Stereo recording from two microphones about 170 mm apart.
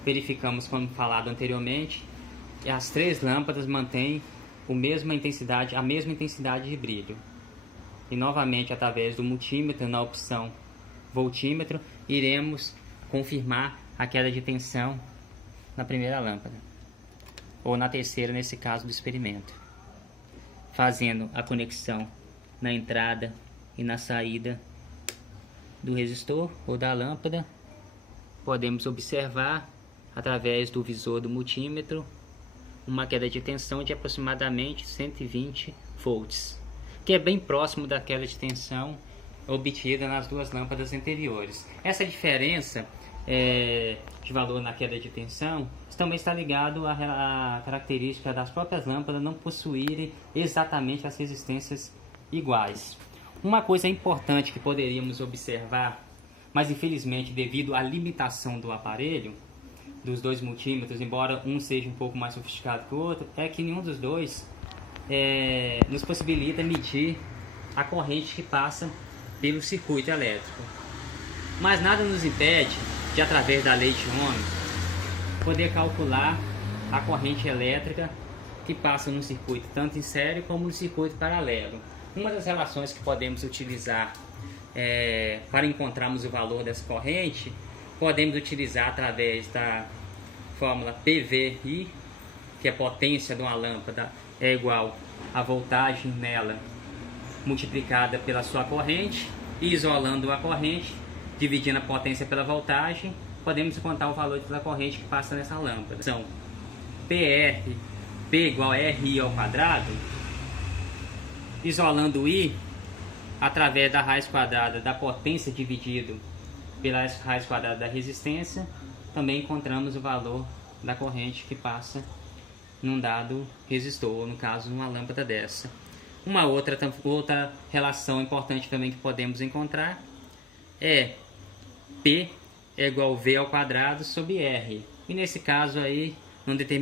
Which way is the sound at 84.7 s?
65° right (ahead or behind).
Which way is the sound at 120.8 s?
50° right (ahead or behind).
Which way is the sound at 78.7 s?
70° right (ahead or behind).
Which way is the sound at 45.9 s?
50° right (ahead or behind).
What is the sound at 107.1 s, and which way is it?
Speech, 55° right (ahead or behind).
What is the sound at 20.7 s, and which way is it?
Speech, 70° right (ahead or behind).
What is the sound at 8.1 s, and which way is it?
Speech, 55° right (ahead or behind).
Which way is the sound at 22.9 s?
85° right.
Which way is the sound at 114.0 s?
50° right (ahead or behind).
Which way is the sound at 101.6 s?
50° right (ahead or behind).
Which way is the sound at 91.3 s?
65° right (ahead or behind).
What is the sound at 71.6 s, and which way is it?
Speech, 50° right (ahead or behind).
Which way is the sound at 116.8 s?
45° right (ahead or behind).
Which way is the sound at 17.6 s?
55° right (ahead or behind).